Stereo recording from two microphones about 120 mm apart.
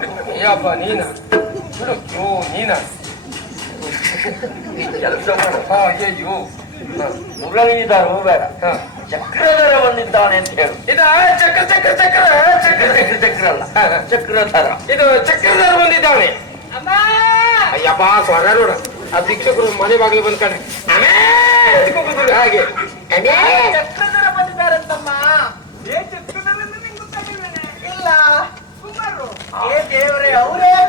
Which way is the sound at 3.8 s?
30° left (ahead or behind).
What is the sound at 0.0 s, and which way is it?
Speech, 30° left (ahead or behind).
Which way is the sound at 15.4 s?
30° left (ahead or behind).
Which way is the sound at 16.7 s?
30° left (ahead or behind).